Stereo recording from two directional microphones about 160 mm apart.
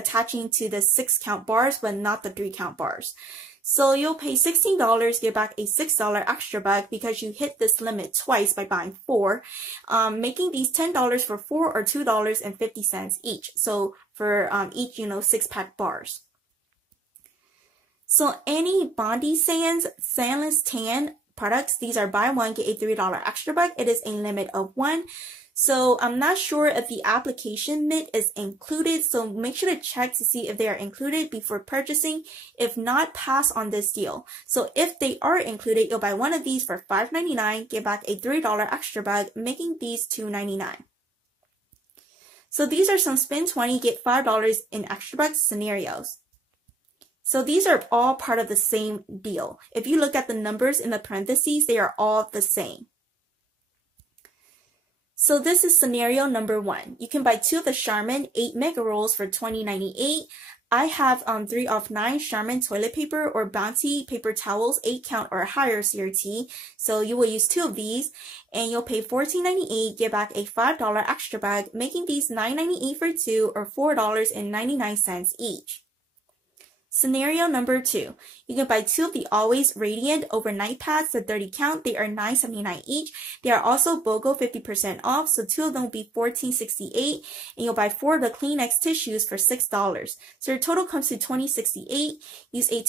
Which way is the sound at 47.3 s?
5° right (ahead or behind).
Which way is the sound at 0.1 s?
15° right (ahead or behind).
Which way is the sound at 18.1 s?
10° right (ahead or behind).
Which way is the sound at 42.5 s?
5° right (ahead or behind).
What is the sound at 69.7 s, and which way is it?
Speech, 10° right (ahead or behind).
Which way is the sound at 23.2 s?
10° right (ahead or behind).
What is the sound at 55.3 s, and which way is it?
Speech, 5° right (ahead or behind).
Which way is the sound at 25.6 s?
5° right (ahead or behind).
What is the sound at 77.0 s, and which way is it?
Speech, 10° right (ahead or behind).